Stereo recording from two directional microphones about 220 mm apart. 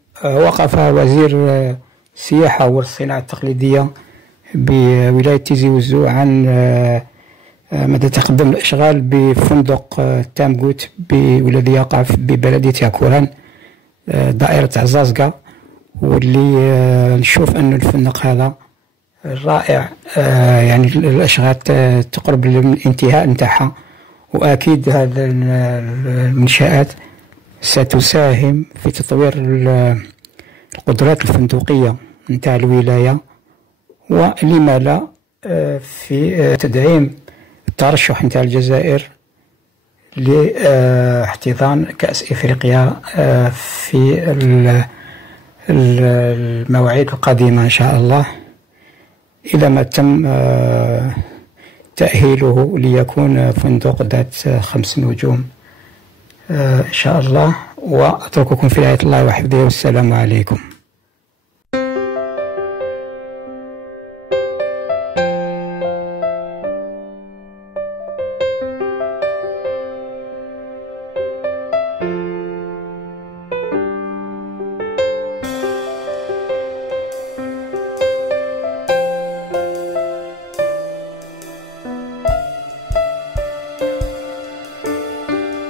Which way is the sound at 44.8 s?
50° right (ahead or behind).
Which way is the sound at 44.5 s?
35° right (ahead or behind).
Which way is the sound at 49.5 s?
45° right (ahead or behind).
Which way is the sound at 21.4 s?
45° right (ahead or behind).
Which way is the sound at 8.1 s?
45° right (ahead or behind).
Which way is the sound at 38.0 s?
45° right (ahead or behind).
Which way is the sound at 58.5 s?
50° right (ahead or behind).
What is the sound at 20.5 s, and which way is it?
Speech, 45° right (ahead or behind).